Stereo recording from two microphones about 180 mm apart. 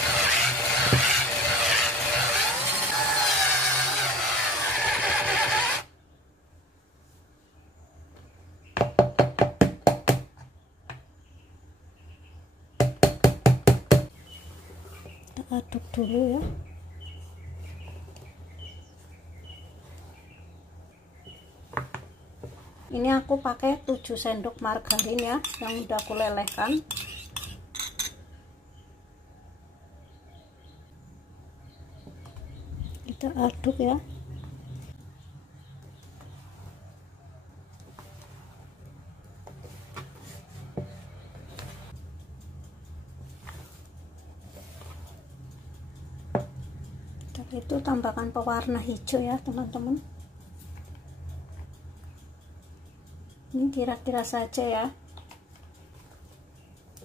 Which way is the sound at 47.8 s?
15° left (ahead or behind).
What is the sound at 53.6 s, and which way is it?
A woman's voice, 15° left (ahead or behind).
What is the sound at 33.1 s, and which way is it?
Speech, 45° left (ahead or behind).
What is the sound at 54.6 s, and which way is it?
Speech, 25° left (ahead or behind).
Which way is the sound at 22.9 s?
10° left (ahead or behind).